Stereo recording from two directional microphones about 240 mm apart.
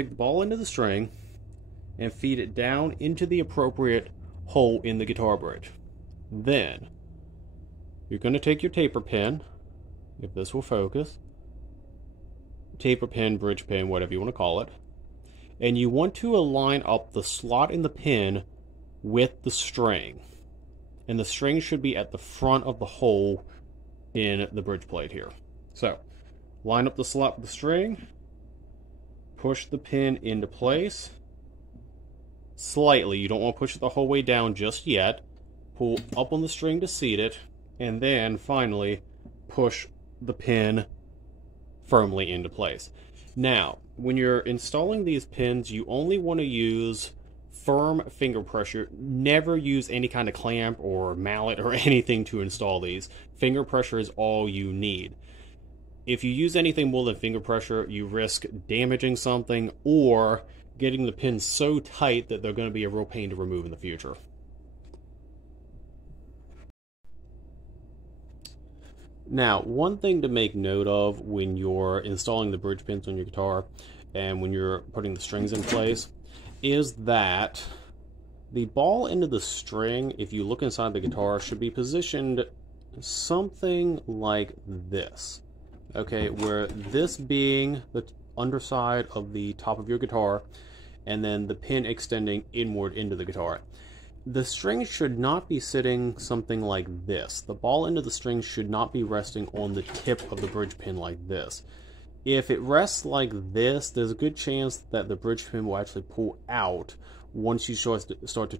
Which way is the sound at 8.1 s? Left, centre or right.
Right.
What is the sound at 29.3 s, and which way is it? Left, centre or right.
Speech, right.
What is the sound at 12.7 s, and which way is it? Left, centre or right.
Speech, right.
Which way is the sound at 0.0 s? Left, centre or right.
Right.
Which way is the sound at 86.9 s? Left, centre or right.
Centre.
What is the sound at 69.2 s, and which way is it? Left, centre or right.
Speech, centre.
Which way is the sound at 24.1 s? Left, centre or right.
Right.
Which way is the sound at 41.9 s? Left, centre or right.
Right.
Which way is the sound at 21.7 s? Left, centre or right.
Right.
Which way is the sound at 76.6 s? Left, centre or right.
Right.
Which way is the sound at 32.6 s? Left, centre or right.
Right.